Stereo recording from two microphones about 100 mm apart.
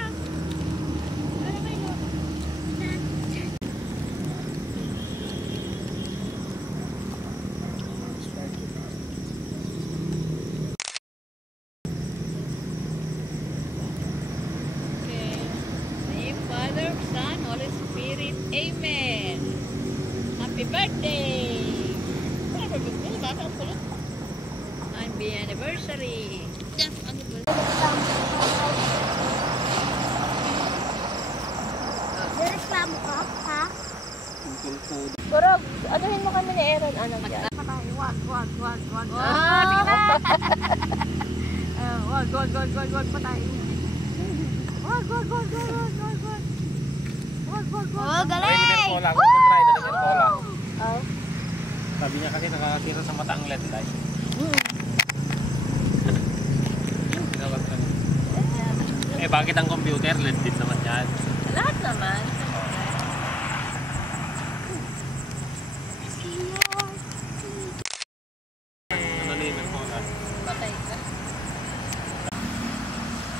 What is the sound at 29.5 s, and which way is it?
Vehicle, 65° right (ahead or behind).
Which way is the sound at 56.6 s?
15° right (ahead or behind).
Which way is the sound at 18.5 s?
5° right (ahead or behind).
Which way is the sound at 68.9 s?
45° left (ahead or behind).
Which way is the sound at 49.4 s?
35° left (ahead or behind).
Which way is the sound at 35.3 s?
35° left (ahead or behind).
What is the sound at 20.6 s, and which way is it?
Vehicle, 5° right (ahead or behind).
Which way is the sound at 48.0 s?
5° right (ahead or behind).